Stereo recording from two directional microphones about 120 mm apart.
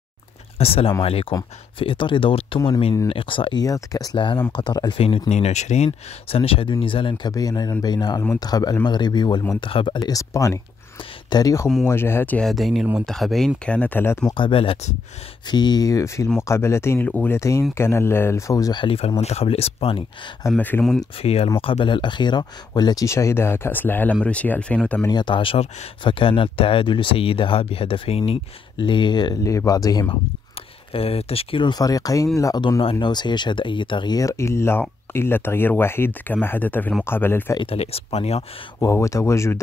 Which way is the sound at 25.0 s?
40° left (ahead or behind).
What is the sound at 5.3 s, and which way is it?
Speech, 70° left (ahead or behind).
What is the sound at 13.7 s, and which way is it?
Speech, 10° left (ahead or behind).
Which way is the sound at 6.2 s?
50° left (ahead or behind).